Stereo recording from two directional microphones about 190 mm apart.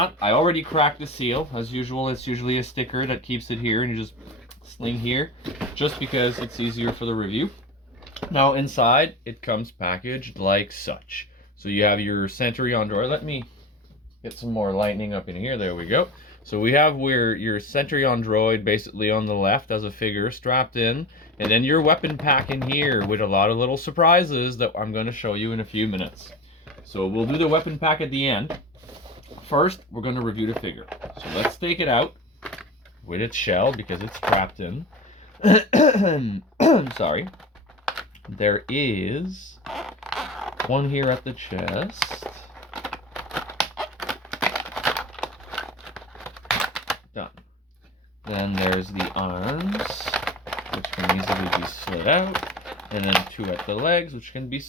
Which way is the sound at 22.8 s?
45° left (ahead or behind).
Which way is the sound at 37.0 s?
35° left (ahead or behind).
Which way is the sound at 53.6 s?
45° left (ahead or behind).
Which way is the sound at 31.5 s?
30° left (ahead or behind).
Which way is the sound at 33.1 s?
40° left (ahead or behind).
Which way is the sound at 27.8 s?
35° left (ahead or behind).